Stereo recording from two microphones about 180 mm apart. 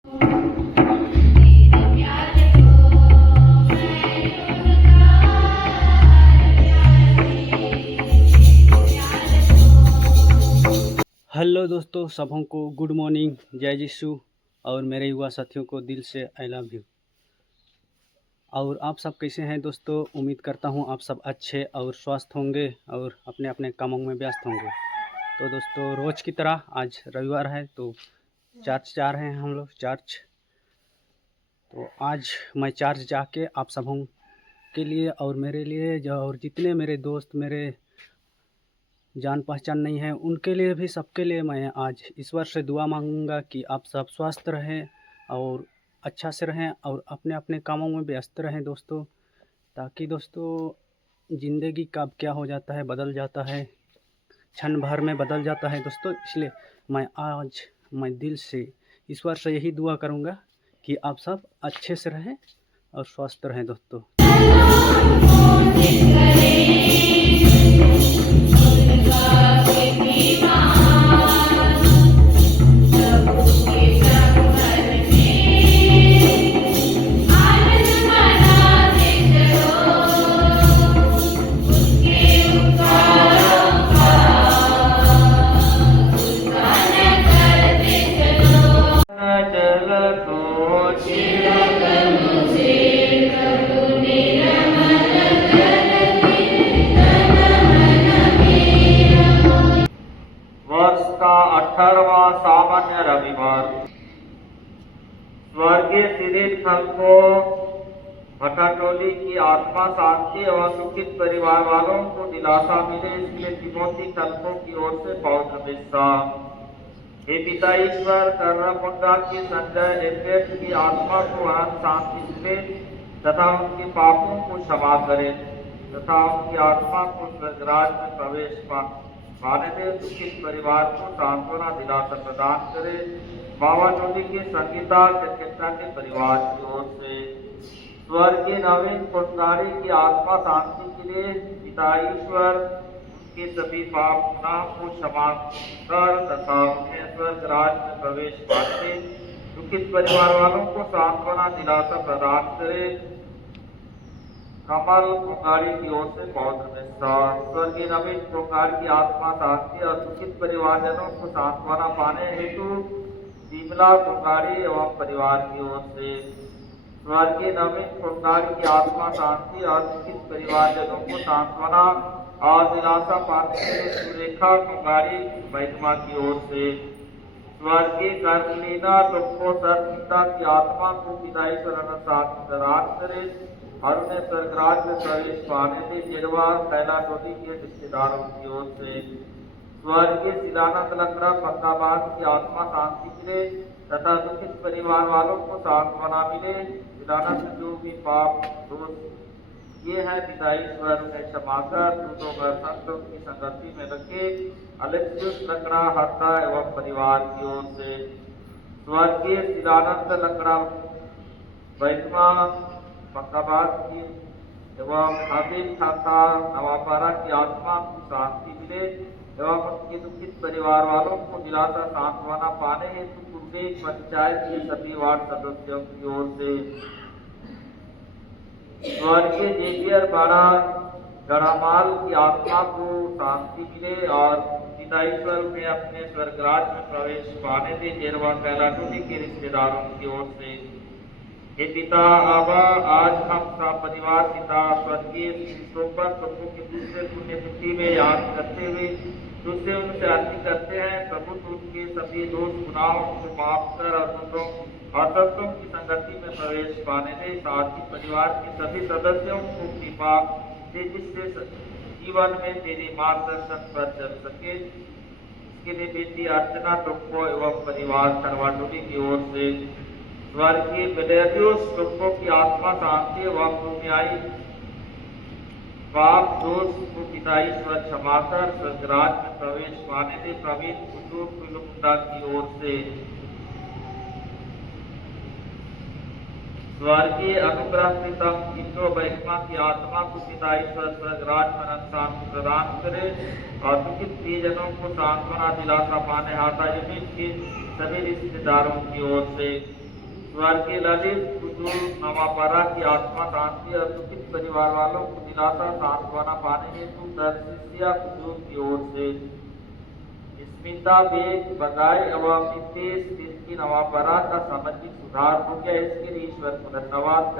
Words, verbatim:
Hello दोस्तों, सबों को गुड मॉर्निंग, जय यीशु और मेरे युवा साथियों को दिल से आई लव यू। और आप सब कैसे हैं दोस्तों? उम्मीद करता हूं आप सब अच्छे और स्वस्थ होंगे और अपने अपने कामों में व्यस्त होंगे। तो दोस्तों, रोज़ की तरह आज रविवार है तो चर्च जा रहे हैं हम लोग चर्च। तो आज मैं चर्च जाके आप सबों के लिए और मेरे लिए जो और जितने मेरे दोस्त मेरे जान पहचान नहीं है उनके लिए भी, सबके लिए मैं आज ईश्वर से दुआ मांगूंगा कि आप सब स्वस्थ रहें और अच्छा से रहें और अपने अपने कामों में व्यस्त रहें दोस्तों। ताकि दोस्तों ज़िंदगी कब क्या हो जाता है, बदल जाता है, क्षण भर में बदल जाता है दोस्तों। इसलिए मैं आज मैं दिल से ईश्वर से यही दुआ करूंगा कि आप सब अच्छे से रहें और स्वस्थ रहें दोस्तों। अठारहवां सामान्य रविवार। स्वर्गीय श्री संघो भटाटोली की आत्मा शांति एवं सुखित परिवार वालों को दिलासा मिले, इसलिए तिमोथी संघों की ओर से पवित्र मिस्सा। हे पिता ईश्वर, कर्णमुंडा की संजय एफएस की आत्मा को अनंत शांति दे तथा उनके पापों को क्षमा करे तथा उनकी आत्मा को स्वर्गराज में प्रवेश पा पाने में दुखित परिवार को सांत्वना दिलासा प्रदान करे। बाबा टोली की संगीता चकित्सा के परिवार की ओर से स्वर्गीय नवीन कोटदारी की आत्मा शांति के लिए पिता ईश्वर के सभी पाप गुनाह को क्षमा कर तथा उन्हें स्वर्ग राज में प्रवेश पाने दुखित परिवार वालों को सांत्वना दिलासा प्रदान करे। कमल कोंगाड़ी की ओर से पवित्र मिस्सा। स्वर्गीय नवीन कोंगाड़ी की आत्मा शांति और दुखित परिवारजनों को सांत्वना पाने हेतु विमला कोंगाड़ी एवं परिवार की ओर से स्वर्गीय नवीन फुलदार की आत्मा शांति और उनके परिवारजनों को सांत्वना और दिलासा पाने के लिए सुरेखा कुमारी महिमा की ओर से स्वर्गीय कर्मलीना तुमको सर्वपिता की आत्मा को विदाई शरण साथ प्रदान करे और उन्हें स्वर्गराज में प्रवेश पाने से गिरवार कैला टोली के रिश्तेदारों की ओर से स्वर्गीय शिलानंद लकड़ा फंदाबाद की आत्मा शांति मिले तथा दुखित परिवार वालों को सांत्वना मिले। शिलानंद जो भी पाप दोष ये है विदाई स्वर में क्षमा कर दूतों का संतों की संगति में रखे। अलेक्सियस लकड़ा हत्ता एवं परिवार की ओर से स्वर्गीय शिलानंद लकड़ा बैठमा फंदाबाद की एवं हाबिल खासा नवापारा की आत्मा को शांति मिले एवं उनके दुखित परिवार वालों को दिलासा सांत्वना पाने हेतु पूर्वे पंचायत के सभी वार्ड सदस्यों की ओर से स्वर्गीय जेवियर बाड़ा गड़ामाल की आत्मा को शांति मिले और विदाईश्वर में अपने स्वर्गराज में प्रवेश पाने से जेरवा कैलाटोली के रिश्तेदारों की ओर से हे पिता आबा आज हम सब परिवार पिता स्वर्गीय क्रिस्टोफर प्रभु के दूसरे पुण्यतिथि में याद करते हुए तुझसे उनसे अर्जी करते हैं प्रभु तू उनके सभी दोष गुनाहों को माफ कर और दूसरों और सत्यों की संगति में प्रवेश पाने से साथ ही परिवार के सभी सदस्यों को कृपा से जिससे जीवन में तेरे मार्गदर्शन पर चल सके इसके लिए बेटी अर्चना टोप्पो एवं परिवार खरवाटोली की ओर से स्वर्गीय बेलेरियोस टोप्पो की आत्मा शांति एवं दुनियाई पाप दोष को पिताई स्वर क्षमा कर स्वर्गराज में प्रवेश पाने से प्रवीण कुलुमुंडा की ओर से स्वर्गीय अनुग्रह प्रीतम इंद्रो बैष्मा की आत्मा को पिताई स्वर स्वर्गराज में शांति प्रदान करे और दुखित प्रियजनों को सांत्वना दिलासा पाने हाथा जमीन के सभी रिश्तेदारों की ओर से स्वर्गीय ललित कुजू नवापारा की आत्मा शांति और दुखित परिवार वालों को दिलासा सांत्वना पाने हेतु दर्शिया कुजू की ओर से स्मिता बेग बगाई एवं नितेश की नवापारा का सामाजिक सुधार हो गया इसके लिए ईश्वर को धन्यवाद।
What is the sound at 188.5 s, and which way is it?
A man's voice, 25° right (ahead or behind).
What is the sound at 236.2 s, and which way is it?
A man's voice, 30° right (ahead or behind).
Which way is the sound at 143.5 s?
20° right (ahead or behind).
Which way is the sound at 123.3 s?
20° right (ahead or behind).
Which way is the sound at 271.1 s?
20° right (ahead or behind).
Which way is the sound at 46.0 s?
Centre (ahead or behind).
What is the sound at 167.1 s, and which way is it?
A man's voice, 20° right (ahead or behind).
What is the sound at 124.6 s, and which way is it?
A man's voice, 25° right (ahead or behind).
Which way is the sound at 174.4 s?
20° right (ahead or behind).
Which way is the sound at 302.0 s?
25° right (ahead or behind).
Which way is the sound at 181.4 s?
25° right (ahead or behind).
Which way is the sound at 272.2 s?
25° right (ahead or behind).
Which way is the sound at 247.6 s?
30° right (ahead or behind).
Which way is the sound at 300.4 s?
25° right (ahead or behind).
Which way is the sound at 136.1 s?
25° right (ahead or behind).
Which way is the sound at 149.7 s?
20° right (ahead or behind).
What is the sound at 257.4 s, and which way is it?
A man's voice, 30° right (ahead or behind).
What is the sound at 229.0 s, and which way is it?
Mantra, 20° right (ahead or behind).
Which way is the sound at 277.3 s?
20° right (ahead or behind).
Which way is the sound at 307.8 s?
30° right (ahead or behind).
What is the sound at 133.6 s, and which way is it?
A man's voice, 25° right (ahead or behind).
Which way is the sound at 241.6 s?
30° right (ahead or behind).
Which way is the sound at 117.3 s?
20° right (ahead or behind).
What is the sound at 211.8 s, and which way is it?
A man's voice, 25° right (ahead or behind).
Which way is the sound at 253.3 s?
25° right (ahead or behind).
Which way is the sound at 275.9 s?
25° right (ahead or behind).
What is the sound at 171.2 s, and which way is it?
A man's voice, 20° right (ahead or behind).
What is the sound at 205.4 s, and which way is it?
A man's voice, 20° right (ahead or behind).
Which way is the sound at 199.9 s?
25° right (ahead or behind).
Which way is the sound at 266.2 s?
25° right (ahead or behind).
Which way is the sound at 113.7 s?
25° right (ahead or behind).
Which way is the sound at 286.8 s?
20° right (ahead or behind).